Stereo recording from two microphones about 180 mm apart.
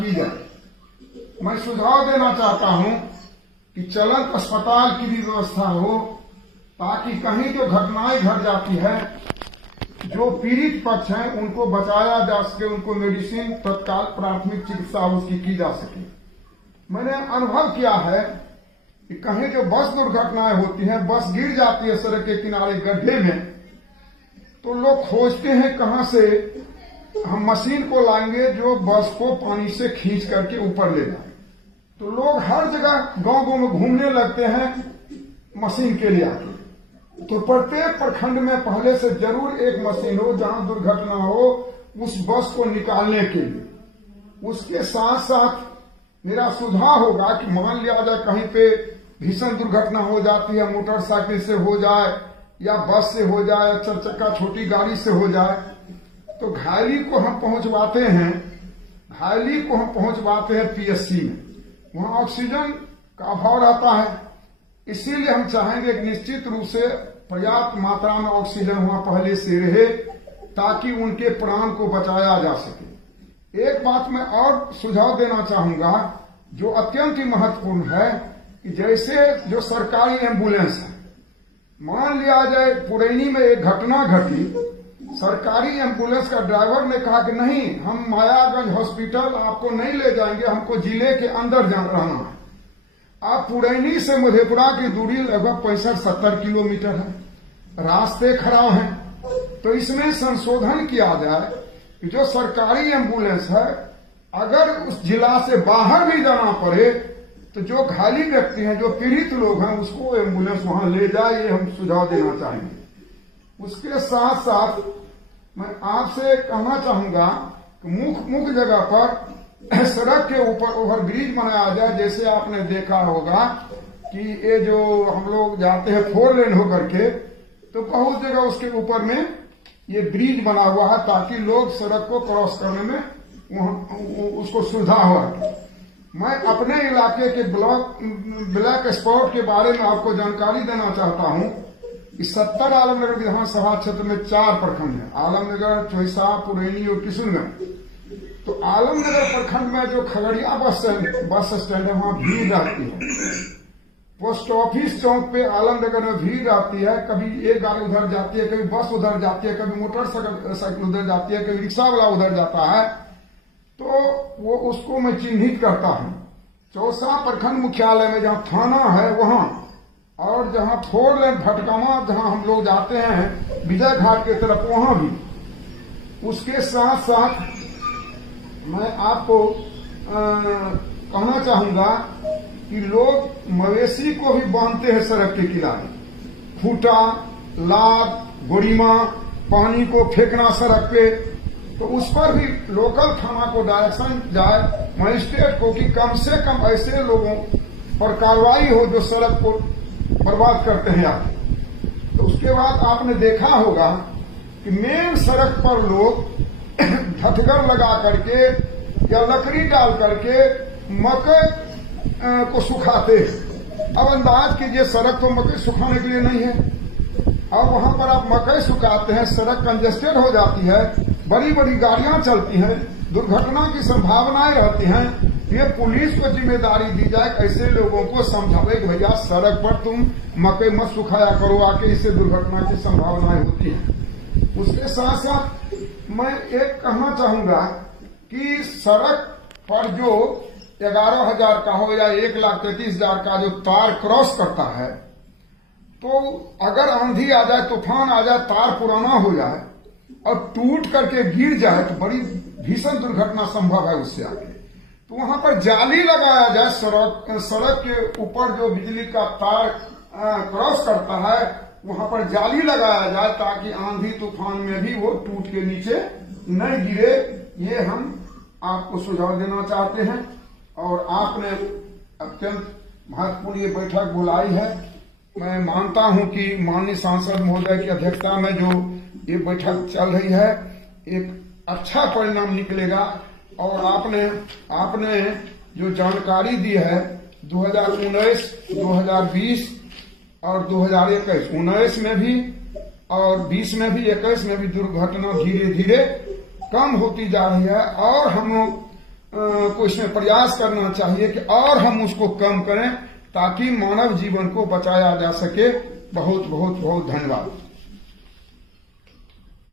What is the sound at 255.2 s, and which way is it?
A man's voice, 65° left (ahead or behind).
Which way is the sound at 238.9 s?
65° left (ahead or behind).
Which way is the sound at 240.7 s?
65° left (ahead or behind).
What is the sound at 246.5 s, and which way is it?
A man's voice, 70° left (ahead or behind).